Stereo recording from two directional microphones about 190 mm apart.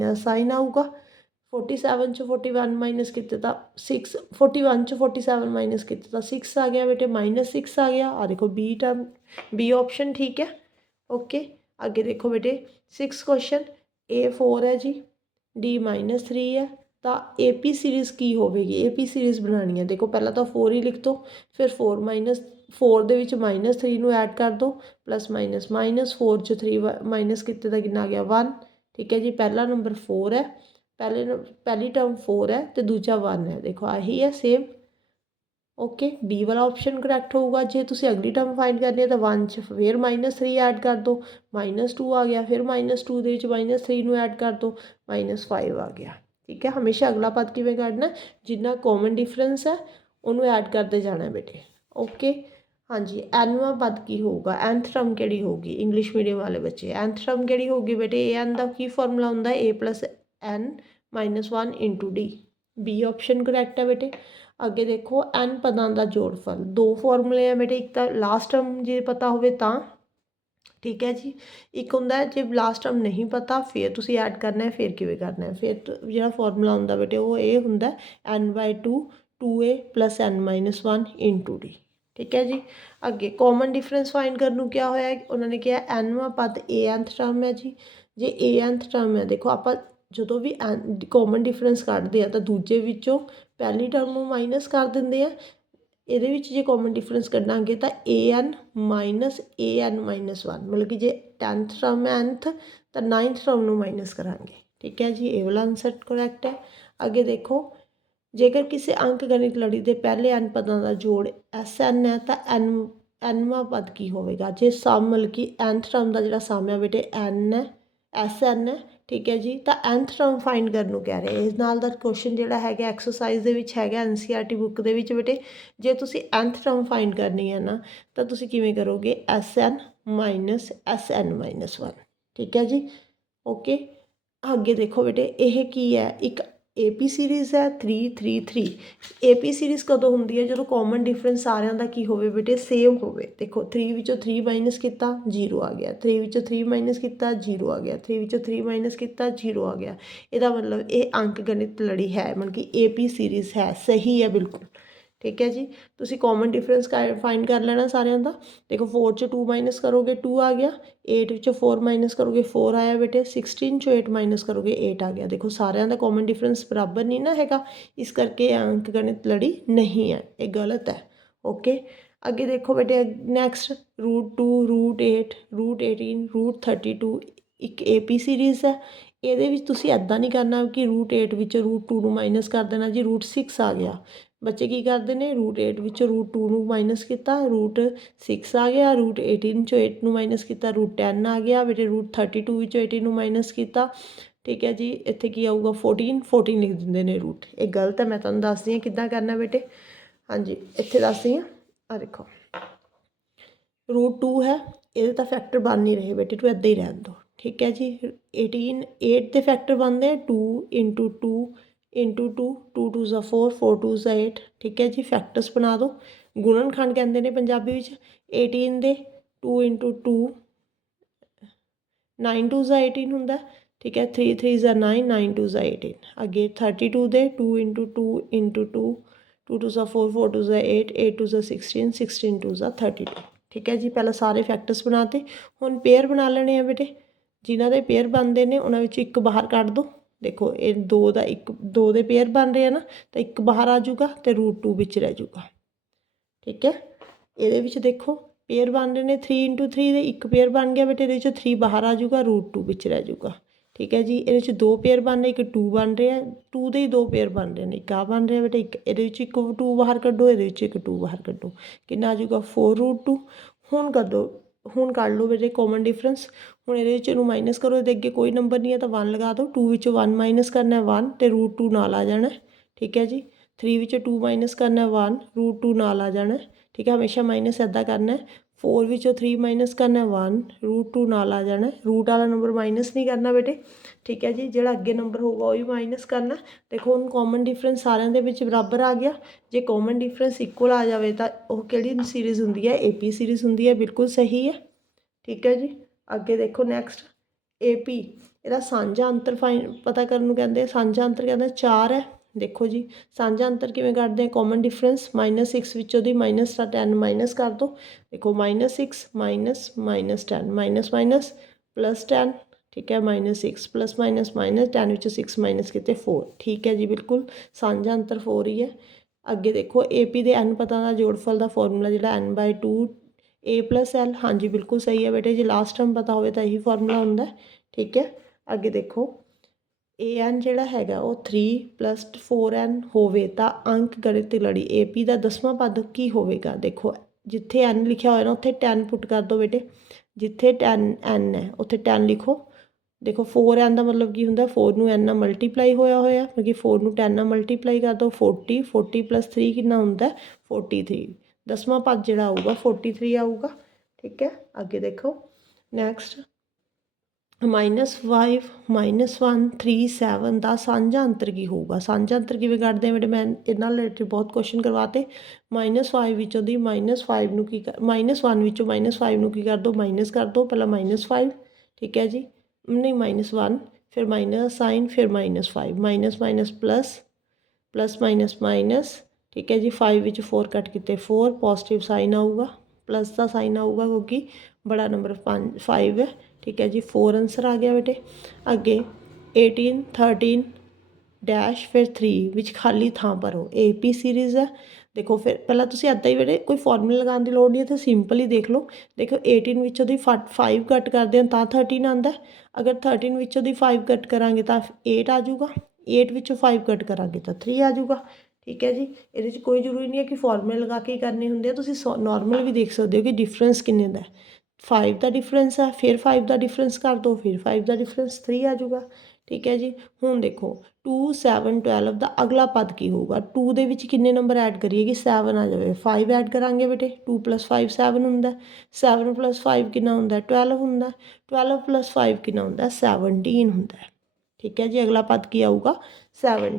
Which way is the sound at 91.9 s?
25° right (ahead or behind).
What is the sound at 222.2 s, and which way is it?
A woman's voice, 35° right (ahead or behind).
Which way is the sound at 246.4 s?
20° right (ahead or behind).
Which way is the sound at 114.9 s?
25° right (ahead or behind).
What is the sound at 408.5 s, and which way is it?
A woman's voice, 5° left (ahead or behind).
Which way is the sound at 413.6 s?
30° right (ahead or behind).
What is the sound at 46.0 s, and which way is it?
A woman's voice, 15° right (ahead or behind).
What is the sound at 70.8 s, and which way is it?
A woman's voice, 5° left (ahead or behind).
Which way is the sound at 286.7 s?
10° right (ahead or behind).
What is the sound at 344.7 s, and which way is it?
Speech, 35° right (ahead or behind).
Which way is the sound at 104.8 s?
35° right (ahead or behind).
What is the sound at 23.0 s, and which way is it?
Speech, 25° right (ahead or behind).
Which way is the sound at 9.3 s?
Centre (ahead or behind).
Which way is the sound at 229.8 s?
40° right (ahead or behind).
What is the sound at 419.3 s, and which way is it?
Speech, 30° right (ahead or behind).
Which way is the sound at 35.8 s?
25° right (ahead or behind).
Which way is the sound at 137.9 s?
10° right (ahead or behind).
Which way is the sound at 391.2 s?
35° right (ahead or behind).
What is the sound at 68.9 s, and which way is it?
Speech, 5° left (ahead or behind).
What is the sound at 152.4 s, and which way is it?
A woman's voice, 15° right (ahead or behind).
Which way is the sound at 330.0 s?
35° right (ahead or behind).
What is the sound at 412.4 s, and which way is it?
Speech, 35° right (ahead or behind).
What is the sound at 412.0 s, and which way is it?
Speech, 20° right (ahead or behind).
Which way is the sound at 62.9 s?
35° right (ahead or behind).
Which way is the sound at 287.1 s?
25° right (ahead or behind).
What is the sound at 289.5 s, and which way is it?
Speech, 5° left (ahead or behind).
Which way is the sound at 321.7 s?
35° right (ahead or behind).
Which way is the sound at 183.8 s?
30° right (ahead or behind).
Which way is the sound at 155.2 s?
Centre (ahead or behind).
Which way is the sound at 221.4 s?
35° right (ahead or behind).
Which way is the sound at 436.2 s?
15° right (ahead or behind).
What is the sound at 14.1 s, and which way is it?
A woman's voice, 15° right (ahead or behind).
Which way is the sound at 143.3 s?
5° right (ahead or behind).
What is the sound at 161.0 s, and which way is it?
Speech, 25° right (ahead or behind).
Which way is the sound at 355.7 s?
30° right (ahead or behind).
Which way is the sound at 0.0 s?
15° right (ahead or behind).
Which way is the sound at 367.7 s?
30° right (ahead or behind).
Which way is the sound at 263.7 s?
25° right (ahead or behind).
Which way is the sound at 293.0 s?
35° right (ahead or behind).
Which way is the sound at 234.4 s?
35° right (ahead or behind).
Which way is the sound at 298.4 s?
20° right (ahead or behind).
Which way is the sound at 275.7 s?
35° right (ahead or behind).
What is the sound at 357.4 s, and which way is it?
Speech, 40° right (ahead or behind).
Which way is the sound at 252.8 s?
35° right (ahead or behind).